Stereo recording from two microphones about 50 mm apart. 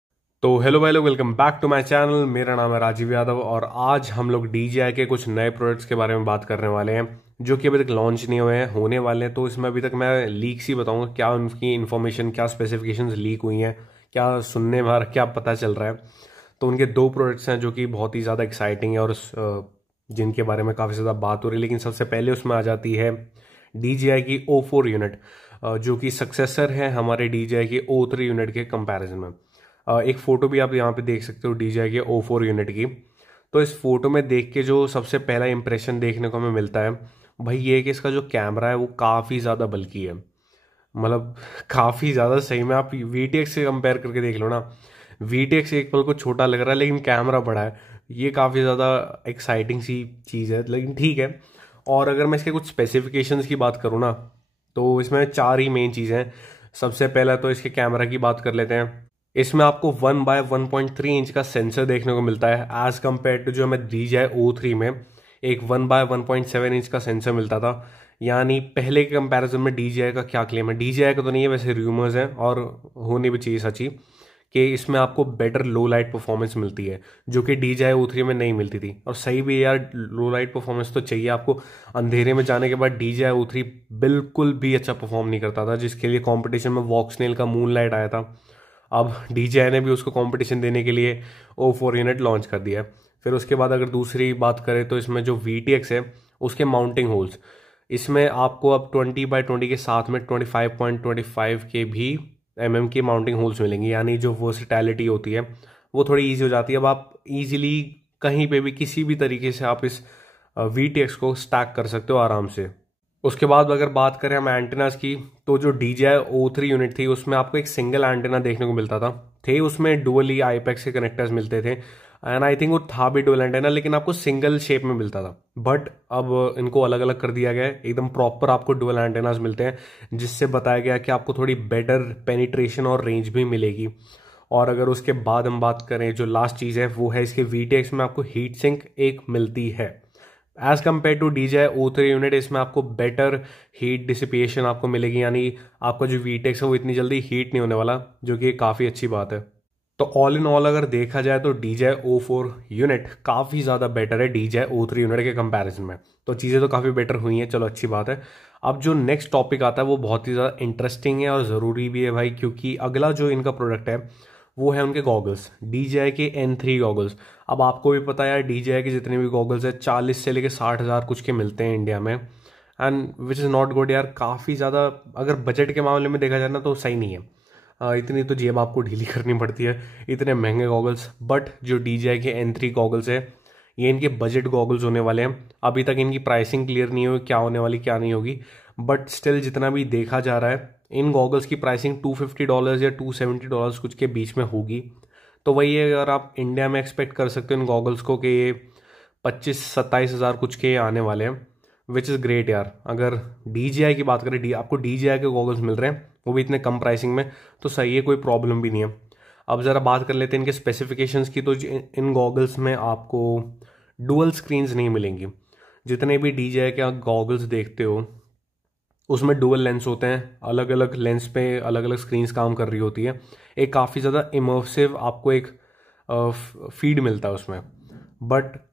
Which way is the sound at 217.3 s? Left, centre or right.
Centre.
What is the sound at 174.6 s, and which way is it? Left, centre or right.
Speech, right.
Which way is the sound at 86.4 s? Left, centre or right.
Left.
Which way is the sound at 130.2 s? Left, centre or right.
Left.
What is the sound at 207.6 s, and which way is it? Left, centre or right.
Speech, right.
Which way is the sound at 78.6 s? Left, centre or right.
Right.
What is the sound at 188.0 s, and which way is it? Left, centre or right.
Speech, centre.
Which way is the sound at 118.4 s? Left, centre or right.
Centre.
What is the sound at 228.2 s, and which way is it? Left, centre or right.
Speech, left.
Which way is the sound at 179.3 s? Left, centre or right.
Left.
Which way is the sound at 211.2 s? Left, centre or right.
Centre.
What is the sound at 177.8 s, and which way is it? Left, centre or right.
Speech, right.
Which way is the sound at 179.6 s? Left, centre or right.
Left.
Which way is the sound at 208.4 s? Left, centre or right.
Left.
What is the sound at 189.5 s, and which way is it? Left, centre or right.
Speech, left.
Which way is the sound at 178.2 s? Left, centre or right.
Right.